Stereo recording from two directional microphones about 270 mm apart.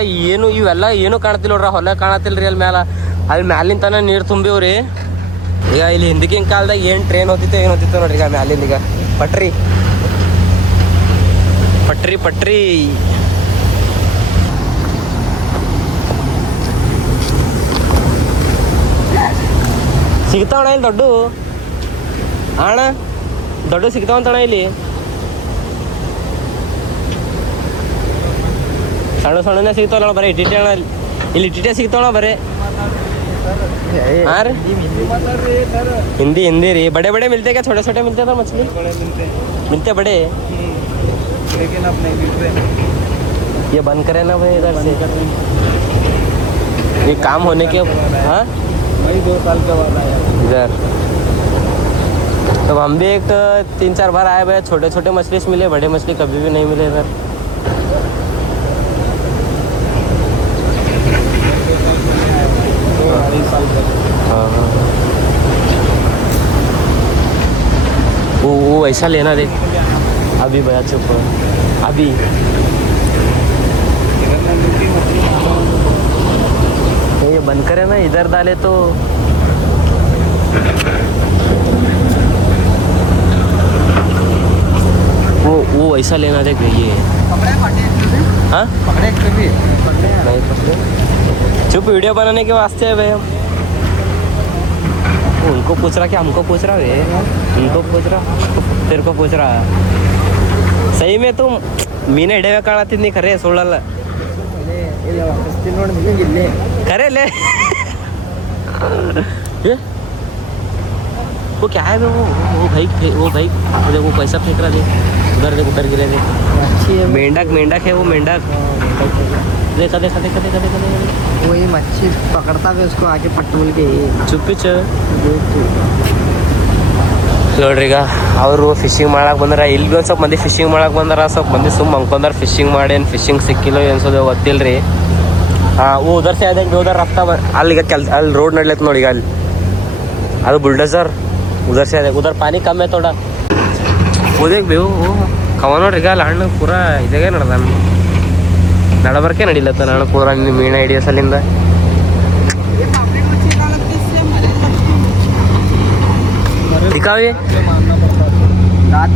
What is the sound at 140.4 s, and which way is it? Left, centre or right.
Speech, centre.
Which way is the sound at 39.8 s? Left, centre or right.
Right.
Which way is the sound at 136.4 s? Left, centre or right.
Centre.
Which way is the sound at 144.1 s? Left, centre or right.
Centre.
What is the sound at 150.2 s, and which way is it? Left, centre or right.
Speech, centre.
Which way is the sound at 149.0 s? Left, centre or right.
Centre.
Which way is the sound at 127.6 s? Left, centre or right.
Centre.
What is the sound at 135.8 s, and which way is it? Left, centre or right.
Speech, centre.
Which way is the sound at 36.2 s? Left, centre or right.
Centre.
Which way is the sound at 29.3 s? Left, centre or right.
Right.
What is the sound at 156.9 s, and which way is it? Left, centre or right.
Speech, centre.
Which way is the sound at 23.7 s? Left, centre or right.
Right.